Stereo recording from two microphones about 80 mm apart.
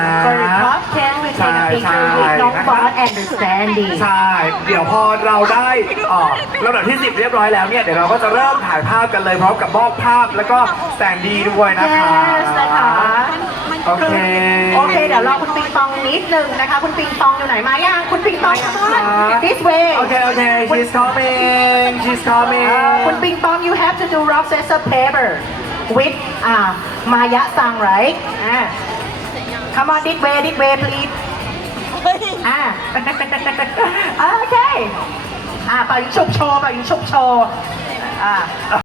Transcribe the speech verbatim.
For the top ten we take a picture with น้องบอส and Sandy ใช่เดี๋ยวพอเราได้อ่อลำดับที่สิบเรียบร้อยแล้วเนี่ยเดี๋ยวเราก็จะเริ่มถ่ายภาพกันเลยพร้อมกับมอบภาพแล้วก็แซนดี้ด้วยนะคะโอเคโอเคเดี๋ยวรอคุณปิงปองนิดนึงนะคะคุณปิงปองอยู่ไหนมายังคุณปิงปองมา this way โอเคโอเค she's coming she's coming คุณปิงปอง you have to do rock scissors paper with อ่ามายะซัง right อ่า come on this way this way please อ่าโอเคอ่าไปยิงชุบโชว์ไปยิงชุบโชว์อ่า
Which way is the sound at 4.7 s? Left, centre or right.
Left.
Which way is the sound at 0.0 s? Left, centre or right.
Left.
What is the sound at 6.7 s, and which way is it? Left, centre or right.
Speech, left.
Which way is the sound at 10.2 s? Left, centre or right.
Centre.